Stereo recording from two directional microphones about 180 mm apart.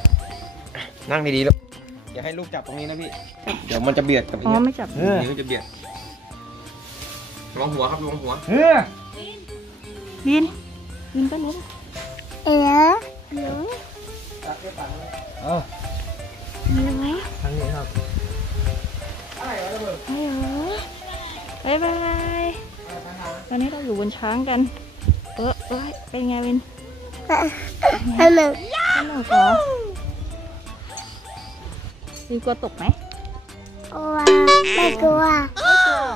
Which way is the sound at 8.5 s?
10° right (ahead or behind).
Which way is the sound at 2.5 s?
50° left (ahead or behind).